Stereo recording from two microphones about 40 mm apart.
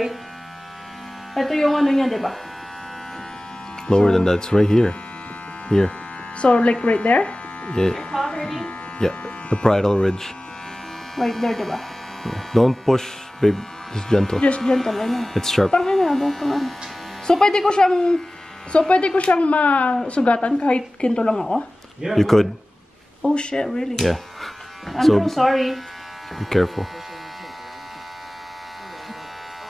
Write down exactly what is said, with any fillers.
Ito yung ano niya, diba? Lower so, than that. It's right here. Here. So, like right there? Yeah. Yeah. The parietal ridge. Right there, diba? Yeah. Don't push, babe. Just gentle. Just gentle, ano? It's sharp. Tangin na, don't come on. So, pwede ko siyang, so, pwede ko siyang masugatan kahit kinto lang ako? Yeah. You could. Oh, shit, really? Yeah. I'm so, so sorry. Be careful.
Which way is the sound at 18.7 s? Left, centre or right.
Left.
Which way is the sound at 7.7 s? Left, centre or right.
Centre.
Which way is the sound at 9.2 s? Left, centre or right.
Left.